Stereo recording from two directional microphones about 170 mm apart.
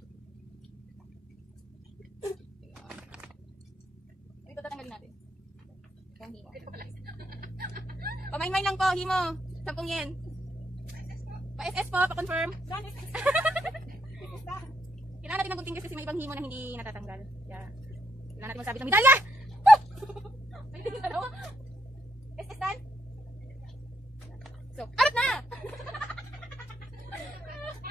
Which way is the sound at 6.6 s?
60° right (ahead or behind).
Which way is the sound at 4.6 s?
Centre (ahead or behind).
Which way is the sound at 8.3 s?
5° left (ahead or behind).